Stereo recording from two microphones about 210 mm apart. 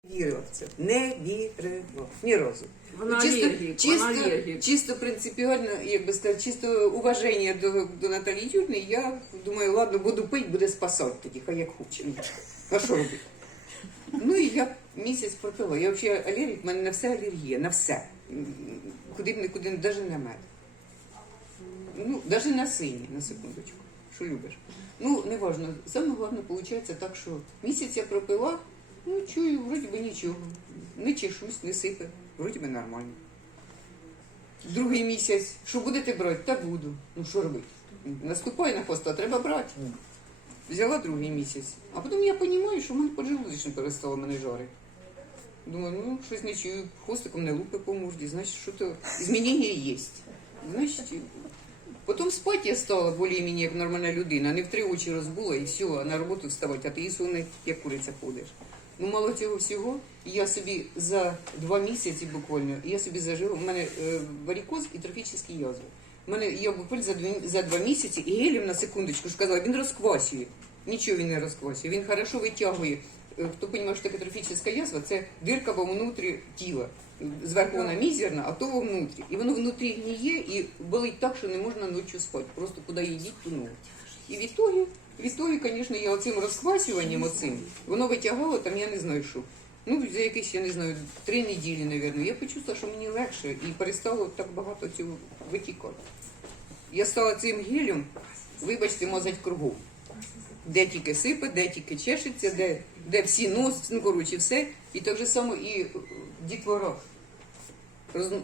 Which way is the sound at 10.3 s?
20° left (ahead or behind).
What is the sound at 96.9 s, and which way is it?
A woman's voice, 20° left (ahead or behind).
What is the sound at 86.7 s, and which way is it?
A woman's voice, 20° left (ahead or behind).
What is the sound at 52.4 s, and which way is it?
Speech, 25° left (ahead or behind).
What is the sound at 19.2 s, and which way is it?
Speech, 20° left (ahead or behind).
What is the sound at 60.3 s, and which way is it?
Speech, 25° left (ahead or behind).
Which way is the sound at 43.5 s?
25° left (ahead or behind).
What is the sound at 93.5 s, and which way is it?
Speech, 15° left (ahead or behind).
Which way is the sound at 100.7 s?
20° left (ahead or behind).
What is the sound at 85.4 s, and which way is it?
Speech, 25° left (ahead or behind).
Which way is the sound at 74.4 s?
25° left (ahead or behind).